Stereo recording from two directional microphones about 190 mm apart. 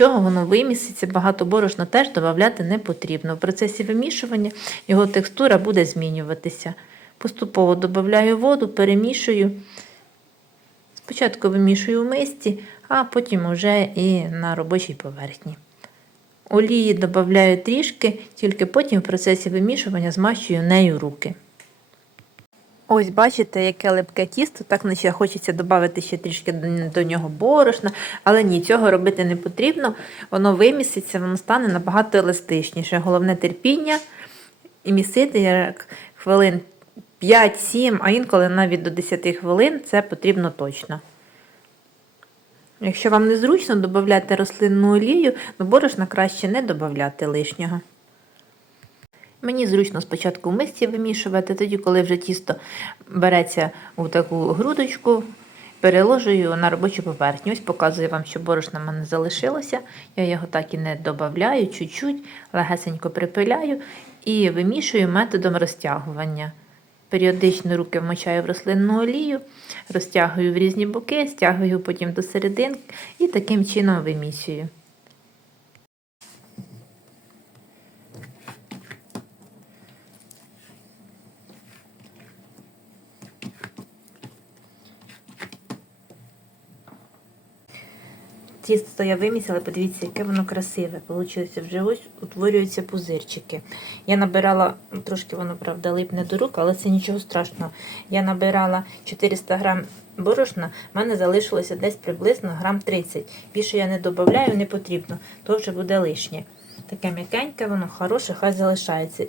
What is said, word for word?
цього воно виміситься, багато борошна теж додавати не потрібно. В процесі вимішування його текстура буде змінюватися. Поступово додаю воду, перемішую. Спочатку вимішую в мисці, а потім вже і на робочій поверхні. Олії додаю трішки, тільки потім в процесі вимішування змащую нею руки. Ось бачите, яке липке тісто, так наче хочеться додати ще трішки до нього борошна, але ні, цього робити не потрібно, воно виміситься, воно стане набагато еластичніше. Головне терпіння і місити як хвилин п'ять-сім, а інколи навіть до десяти хвилин, це потрібно точно. Якщо вам незручно додати рослинну олію, то борошна краще не додати лишнього. Мені зручно спочатку в мисці вимішувати, тоді, коли вже тісто береться у таку грудочку, переложую на робочу поверхню. Ось показую вам, що борошна в мене залишилося. Я його так і не додаю, чуть-чуть, легесенько припиляю і вимішую методом розтягування. Періодично руки вмочаю в рослинну олію, розтягую в різні боки, стягую потім до серединки і таким чином вимісюю. Тісто я вимісила, подивіться, яке воно красиве. Получилося вже ось утворюються пузирчики. Я набирала, трошки воно, правда, липне до рук, але це нічого страшного. Я набирала чотириста грам борошна, в мене залишилося десь приблизно грам тридцять. Більше я не додаю, не потрібно, то вже буде лишнє. Таке м'якеньке, воно хороше, хай залишається.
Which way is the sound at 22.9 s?
20° right (ahead or behind).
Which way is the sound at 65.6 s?
10° right (ahead or behind).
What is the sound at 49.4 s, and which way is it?
Speech, 10° right (ahead or behind).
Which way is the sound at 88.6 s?
10° right (ahead or behind).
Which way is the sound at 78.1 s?
5° left (ahead or behind).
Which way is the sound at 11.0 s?
10° right (ahead or behind).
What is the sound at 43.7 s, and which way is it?
Speech, 10° right (ahead or behind).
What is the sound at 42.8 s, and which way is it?
Speech, 10° right (ahead or behind).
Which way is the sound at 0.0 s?
10° right (ahead or behind).